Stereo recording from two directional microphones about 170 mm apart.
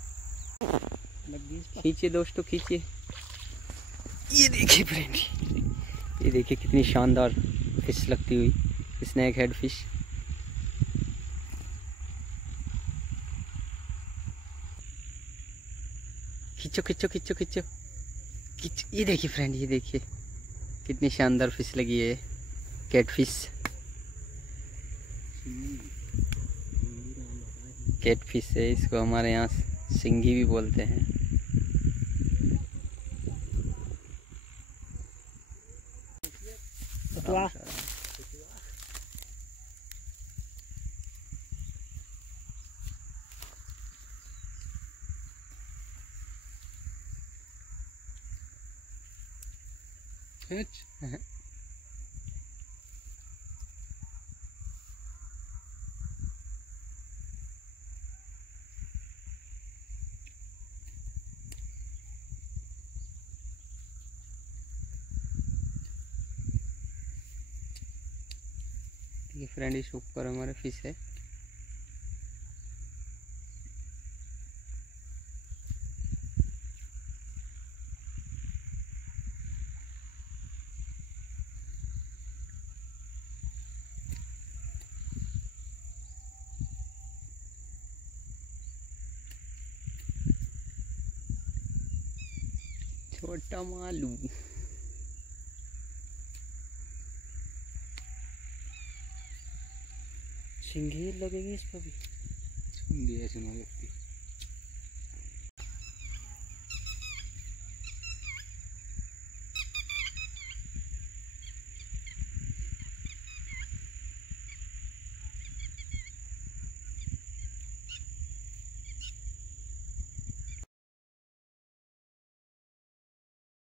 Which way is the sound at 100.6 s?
40° left (ahead or behind).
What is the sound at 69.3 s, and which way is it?
Speech, centre (ahead or behind).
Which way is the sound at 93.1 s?
5° right (ahead or behind).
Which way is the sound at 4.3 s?
5° left (ahead or behind).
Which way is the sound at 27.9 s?
Centre (ahead or behind).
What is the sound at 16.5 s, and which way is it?
Speech, 5° left (ahead or behind).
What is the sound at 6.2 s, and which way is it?
Speech, 5° left (ahead or behind).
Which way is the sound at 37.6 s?
5° right (ahead or behind).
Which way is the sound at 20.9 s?
Centre (ahead or behind).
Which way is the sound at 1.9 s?
5° left (ahead or behind).